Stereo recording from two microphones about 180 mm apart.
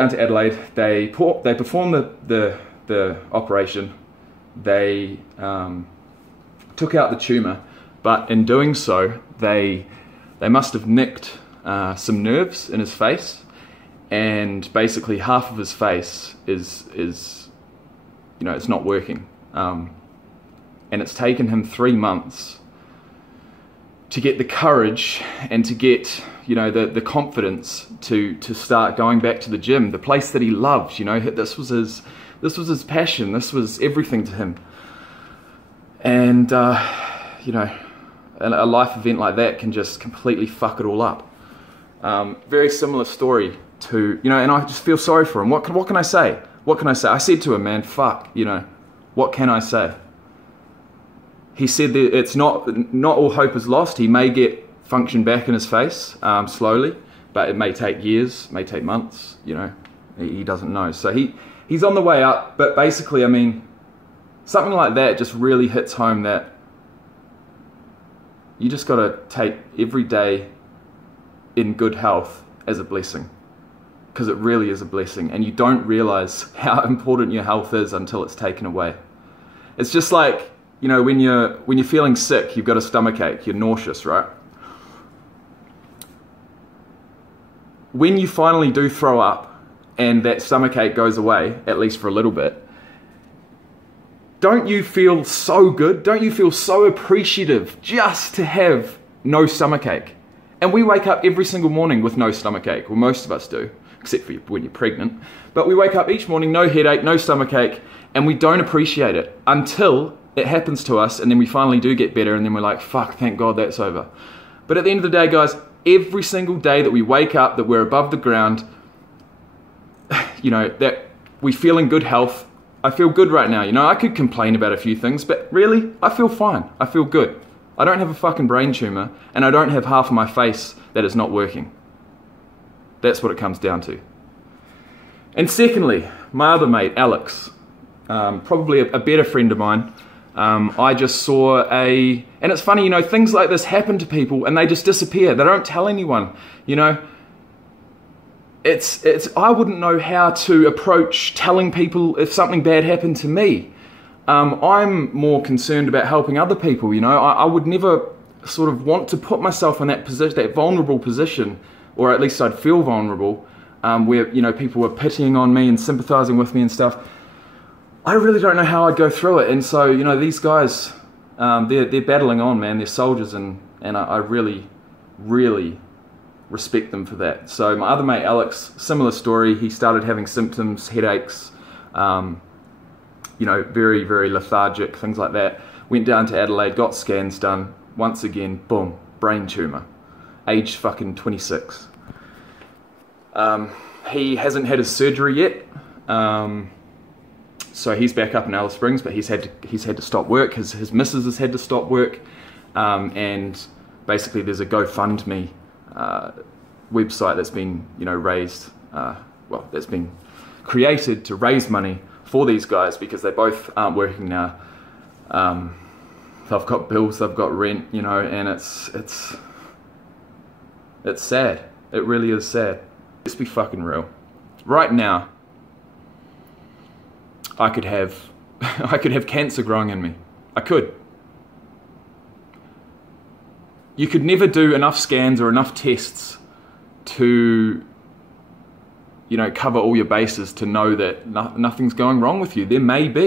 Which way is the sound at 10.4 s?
Centre (ahead or behind).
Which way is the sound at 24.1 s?
5° right (ahead or behind).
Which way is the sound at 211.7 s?
10° left (ahead or behind).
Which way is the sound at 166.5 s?
25° right (ahead or behind).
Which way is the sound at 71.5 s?
5° right (ahead or behind).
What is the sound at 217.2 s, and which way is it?
Speech, 5° right (ahead or behind).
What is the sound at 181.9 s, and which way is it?
Speech, 5° right (ahead or behind).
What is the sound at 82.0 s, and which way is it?
Speech, centre (ahead or behind).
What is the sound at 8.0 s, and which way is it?
Speech, 5° left (ahead or behind).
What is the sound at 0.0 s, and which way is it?
Speech, 10° right (ahead or behind).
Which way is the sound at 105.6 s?
15° right (ahead or behind).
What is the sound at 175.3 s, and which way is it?
Speech, 10° right (ahead or behind).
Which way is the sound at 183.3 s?
10° right (ahead or behind).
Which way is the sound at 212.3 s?
5° right (ahead or behind).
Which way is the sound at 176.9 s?
5° right (ahead or behind).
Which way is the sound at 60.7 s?
5° right (ahead or behind).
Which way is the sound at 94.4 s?
5° right (ahead or behind).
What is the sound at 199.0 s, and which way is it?
Speech, 5° right (ahead or behind).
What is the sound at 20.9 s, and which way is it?
Speech, 5° right (ahead or behind).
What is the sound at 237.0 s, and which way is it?
Speech, centre (ahead or behind).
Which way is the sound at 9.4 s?
15° right (ahead or behind).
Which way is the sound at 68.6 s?
5° right (ahead or behind).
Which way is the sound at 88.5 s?
5° right (ahead or behind).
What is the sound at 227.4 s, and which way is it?
Speech, centre (ahead or behind).